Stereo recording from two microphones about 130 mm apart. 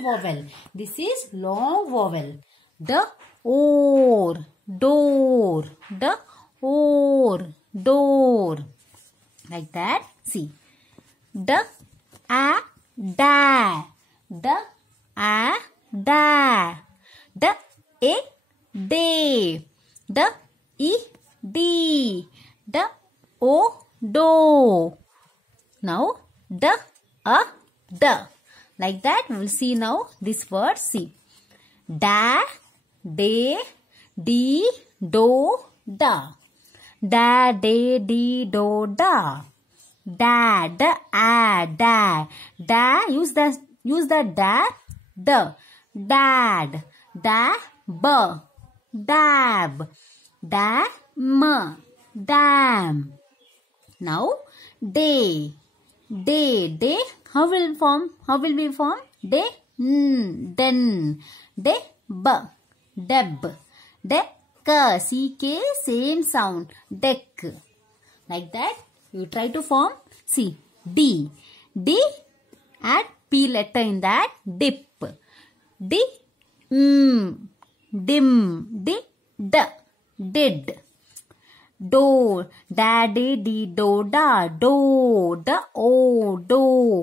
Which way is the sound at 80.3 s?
10° left (ahead or behind).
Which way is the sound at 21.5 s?
15° left (ahead or behind).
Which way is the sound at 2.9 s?
20° left (ahead or behind).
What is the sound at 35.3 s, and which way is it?
Speech, 20° left (ahead or behind).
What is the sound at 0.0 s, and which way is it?
Speech, 45° left (ahead or behind).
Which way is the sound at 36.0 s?
35° left (ahead or behind).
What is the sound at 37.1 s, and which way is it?
Speech, 10° left (ahead or behind).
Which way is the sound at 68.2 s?
30° left (ahead or behind).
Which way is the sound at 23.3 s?
Centre (ahead or behind).